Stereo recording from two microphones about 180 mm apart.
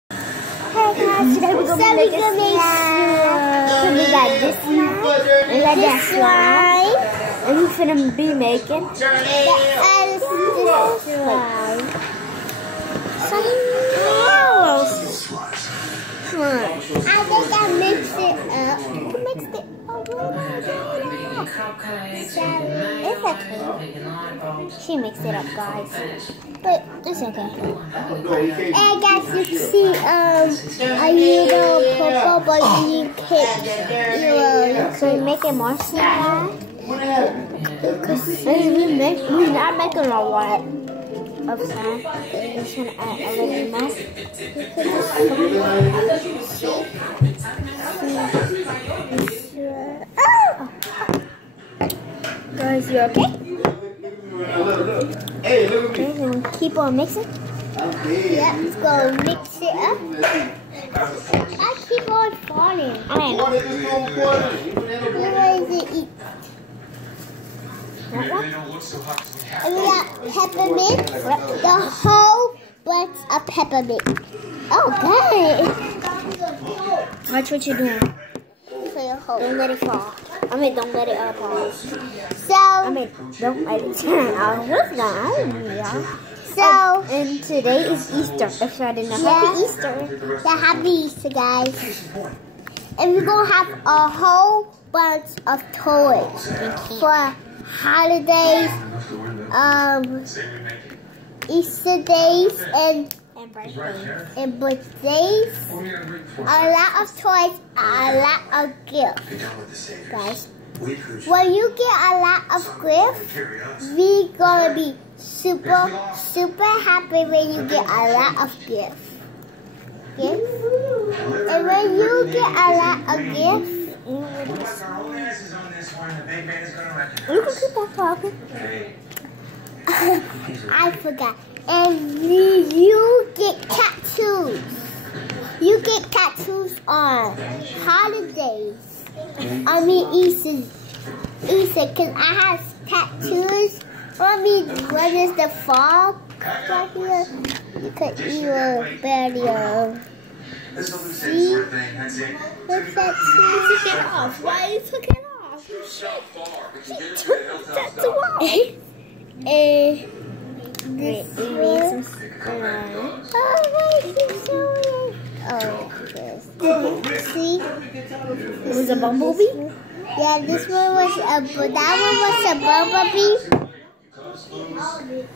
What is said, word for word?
Hey guys, today we're gonna make a slime. So we got this one, we got that slime, and we're gonna be making the other slime. I think I mixed it up. You mixed it. Oh my god. It's okay. She mixed it up, guys. But it's okay. And guys, you can see um a little purple, but you can't. So we make it more slime. Because we make we're not making a lot of slime. We're just gonna add a little mess. Oh! Guys, you okay? Okay, then keep on mixing. Yeah, let's go mix it up. I keep on falling. I know. Where is it? Eat. And we got peppermint. The whole bunch of peppermint. Oh, good. Watch what you're doing. Don't let it fall. I mean, don't let it uh, fall. So, I mean, don't let it turn out. What's going on? So, oh, and today is Easter. If I didn't know. Yeah. Happy Easter. Yeah, happy Easter, guys. And we're going to have a whole bunch of toys for holidays, um, Easter days, and and birthdays. And birthdays. A lot of toys, a lot of gifts, guys. When you get a lot of gifts, we're gonna be super, super happy when you get a lot of gifts. Gifts. And when you get a lot of gifts, you can keep on talking. I forgot. And you get tattoos. You get tattoos on holidays. I mean Easter. Easter, because I have tattoos on me when it's the fall. Right here. Because you will barely um, see. What's that? You took it off. Why you took it off? She took that to off. And this one. Oh, wait, it's so weird. Oh, this. See? It was a bumblebee? Yeah, this one was a, that one was a bumblebee.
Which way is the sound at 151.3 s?
50° right (ahead or behind).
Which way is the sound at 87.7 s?
15° right (ahead or behind).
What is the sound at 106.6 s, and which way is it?
A child's voice, 30° left (ahead or behind).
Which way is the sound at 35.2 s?
Centre (ahead or behind).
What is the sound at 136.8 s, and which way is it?
A child's voice, 35° left (ahead or behind).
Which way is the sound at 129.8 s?
35° left (ahead or behind).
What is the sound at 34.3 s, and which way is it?
A child's voice, 50° left (ahead or behind).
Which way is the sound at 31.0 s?
35° left (ahead or behind).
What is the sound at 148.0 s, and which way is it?
A woman's voice, 15° right (ahead or behind).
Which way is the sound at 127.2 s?
10° right (ahead or behind).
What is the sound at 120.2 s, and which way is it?
A child's voice, 20° left (ahead or behind).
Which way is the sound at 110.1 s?
30° left (ahead or behind).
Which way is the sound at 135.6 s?
30° left (ahead or behind).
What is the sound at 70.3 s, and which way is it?
A child's voice, 10° left (ahead or behind).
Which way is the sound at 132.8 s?
35° left (ahead or behind).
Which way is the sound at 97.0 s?
25° left (ahead or behind).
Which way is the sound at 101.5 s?
20° left (ahead or behind).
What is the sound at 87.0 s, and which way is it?
A woman's voice, 15° right (ahead or behind).